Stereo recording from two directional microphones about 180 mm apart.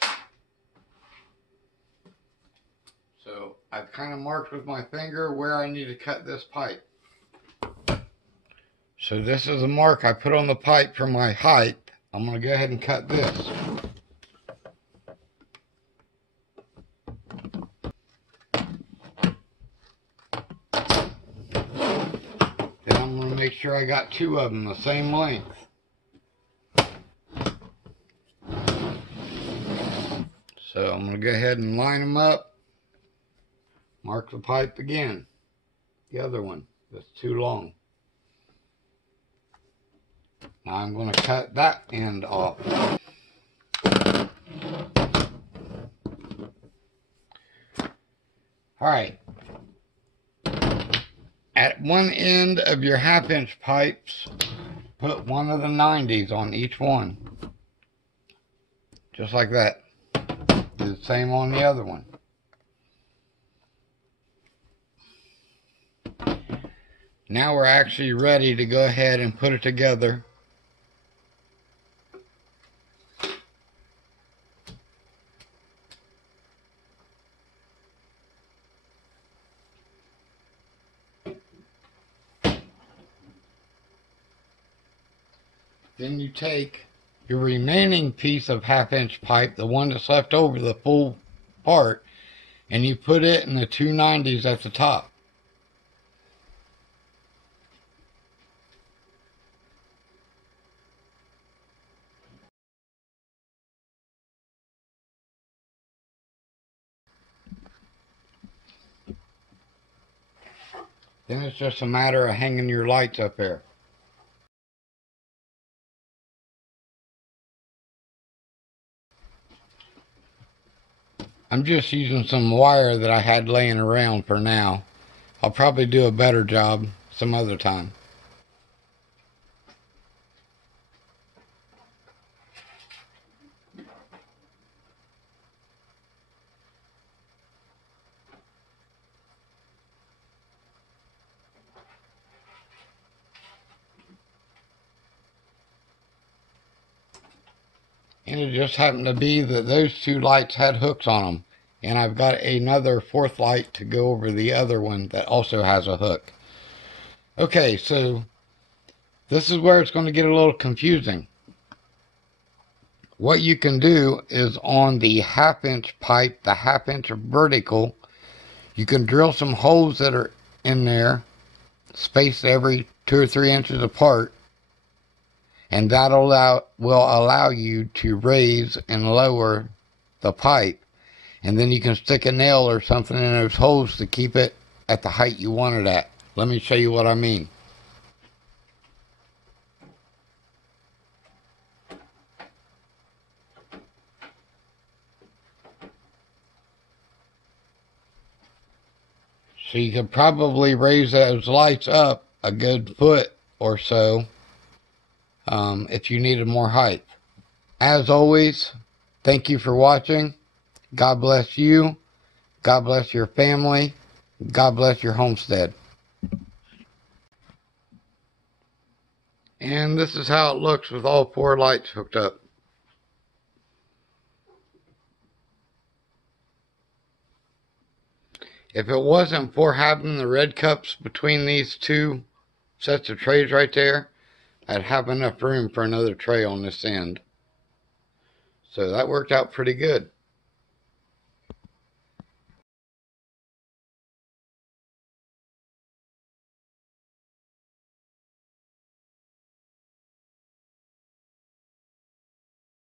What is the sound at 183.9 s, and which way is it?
Speech, 20° left (ahead or behind).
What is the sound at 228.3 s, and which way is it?
Speech, 5° right (ahead or behind).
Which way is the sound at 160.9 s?
45° left (ahead or behind).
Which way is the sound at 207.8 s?
20° left (ahead or behind).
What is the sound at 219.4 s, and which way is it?
Speech, 10° right (ahead or behind).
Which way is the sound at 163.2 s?
30° left (ahead or behind).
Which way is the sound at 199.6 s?
40° left (ahead or behind).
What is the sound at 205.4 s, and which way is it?
A man's voice, 30° left (ahead or behind).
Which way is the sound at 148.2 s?
40° left (ahead or behind).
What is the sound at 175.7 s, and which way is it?
Speech, 20° left (ahead or behind).